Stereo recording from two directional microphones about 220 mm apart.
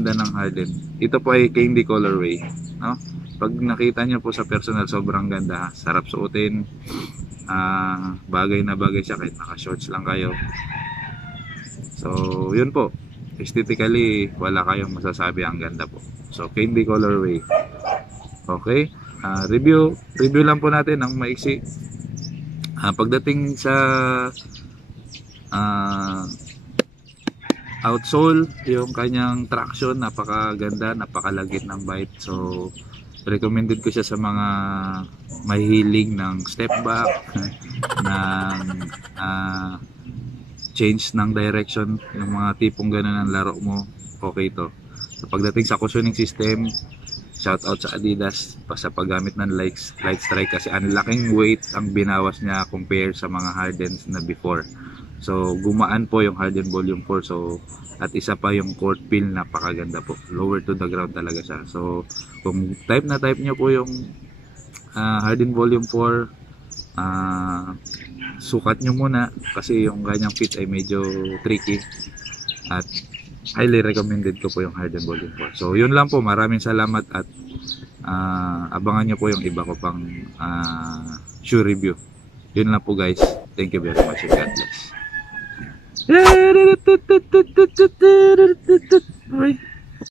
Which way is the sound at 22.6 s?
Centre (ahead or behind).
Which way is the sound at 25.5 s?
5° right (ahead or behind).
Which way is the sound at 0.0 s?
5° right (ahead or behind).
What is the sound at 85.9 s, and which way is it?
Speech, centre (ahead or behind).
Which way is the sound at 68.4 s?
5° right (ahead or behind).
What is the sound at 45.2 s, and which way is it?
Speech, centre (ahead or behind).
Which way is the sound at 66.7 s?
5° right (ahead or behind).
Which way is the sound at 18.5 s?
5° right (ahead or behind).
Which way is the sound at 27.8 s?
5° right (ahead or behind).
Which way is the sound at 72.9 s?
45° left (ahead or behind).